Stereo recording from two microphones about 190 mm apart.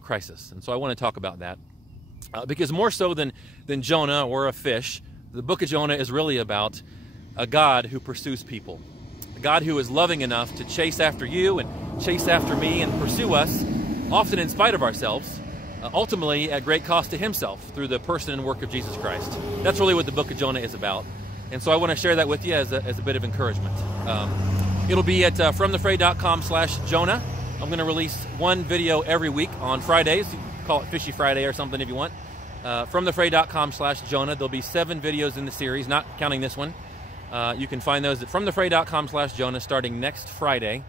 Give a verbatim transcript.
crisis. And so I want to talk about that. Uh, because more so than, than Jonah or a fish, the book of Jonah is really about a God who pursues people. A God who is loving enough to chase after you and chase after me and pursue us, often in spite of ourselves, uh, ultimately at great cost to himself through the person and work of Jesus Christ. That's really what the book of Jonah is about. And so I want to share that with you as a, as a bit of encouragement. Um, it'll be at uh, from the fray dot com slash Jonah. I'm going to release one video every week on Fridays. You can call it Fishy Friday or something if you want. Uh, from the fray dot com slash Jonah. There'll be seven videos in the series, not counting this one. Uh, you can find those at from the fray dot com slash Jonah starting next Friday.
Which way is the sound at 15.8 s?
5° right (ahead or behind).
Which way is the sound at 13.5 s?
50° right (ahead or behind).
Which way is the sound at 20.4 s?
10° right (ahead or behind).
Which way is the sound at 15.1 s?
50° right (ahead or behind).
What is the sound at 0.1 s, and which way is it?
Speech, 5° right (ahead or behind).